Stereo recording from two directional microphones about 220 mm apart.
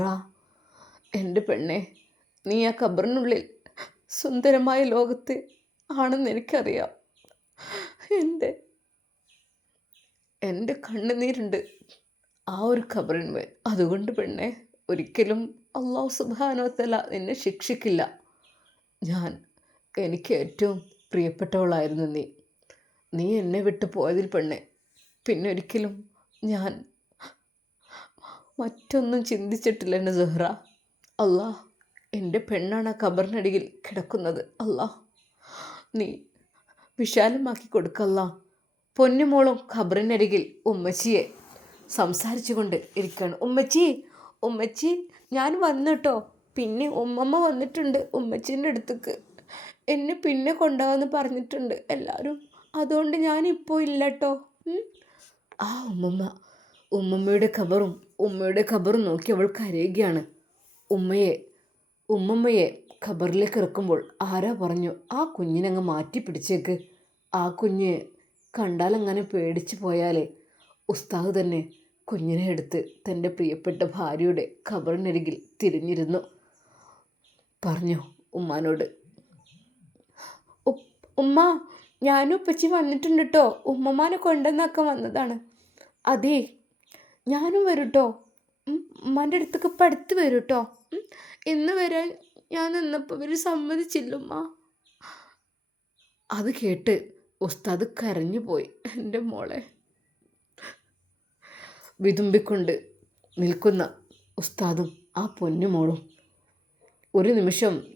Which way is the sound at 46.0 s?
5° right (ahead or behind).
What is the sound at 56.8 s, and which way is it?
A woman's voice, 15° right (ahead or behind).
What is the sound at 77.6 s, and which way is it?
Speech, 20° right (ahead or behind).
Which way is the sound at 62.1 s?
25° right (ahead or behind).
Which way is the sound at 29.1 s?
Centre (ahead or behind).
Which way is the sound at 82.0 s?
25° right (ahead or behind).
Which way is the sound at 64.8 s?
15° right (ahead or behind).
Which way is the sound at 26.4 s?
Centre (ahead or behind).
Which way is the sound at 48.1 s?
10° right (ahead or behind).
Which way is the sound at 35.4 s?
Centre (ahead or behind).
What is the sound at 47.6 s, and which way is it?
Speech, 40° right (ahead or behind).